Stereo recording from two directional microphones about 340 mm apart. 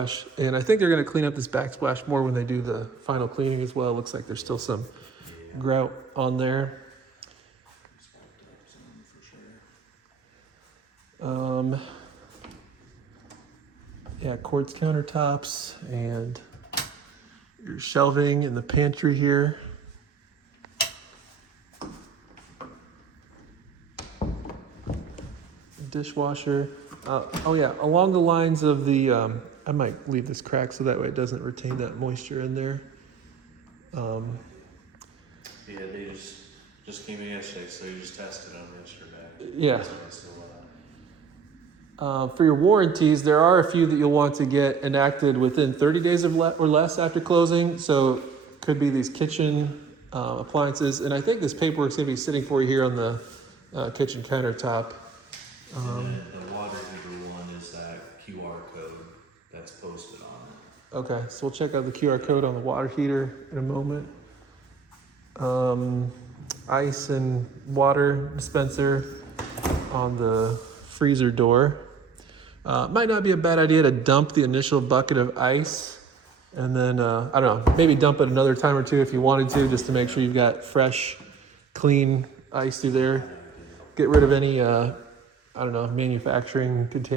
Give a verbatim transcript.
And I think they're going to clean up this backsplash more when they do the final cleaning as well. It looks like there's still some grout on there. Um, yeah, quartz countertops and your shelving in the pantry here. Dishwasher. Uh, oh yeah, along the lines of the, um, I might leave this crack so that way it doesn't retain that moisture in there. Um, yeah, they just just came in yesterday, so you just tested them yesterday. Yeah. Uh, for your warranties, there are a few that you'll want to get enacted within thirty days of le- or less after closing. So could be these kitchen uh, appliances, and I think this paperwork's going to be sitting for you here on the uh, kitchen countertop. Um, and the, the water heater one is that Q R code that's posted on it. Okay, so we'll check out the Q R code on the water heater in a moment. Um, ice and water dispenser on the freezer door. Uh, might not be a bad idea to dump the initial bucket of ice and then, uh, I don't know, maybe dump it another time or two if you wanted to, just to make sure you've got fresh, clean ice through there. Get rid of any, uh, I don't know, manufacturing contaminants.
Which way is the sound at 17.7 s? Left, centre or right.
Centre.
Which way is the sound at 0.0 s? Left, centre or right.
Centre.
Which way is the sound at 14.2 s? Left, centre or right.
Centre.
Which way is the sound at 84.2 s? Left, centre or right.
Centre.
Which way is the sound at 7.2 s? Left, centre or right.
Centre.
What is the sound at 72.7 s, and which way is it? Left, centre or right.
A man's voice, centre.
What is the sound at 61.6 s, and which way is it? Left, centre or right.
Speech, right.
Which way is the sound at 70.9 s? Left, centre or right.
Centre.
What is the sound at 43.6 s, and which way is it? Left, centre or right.
Speech, centre.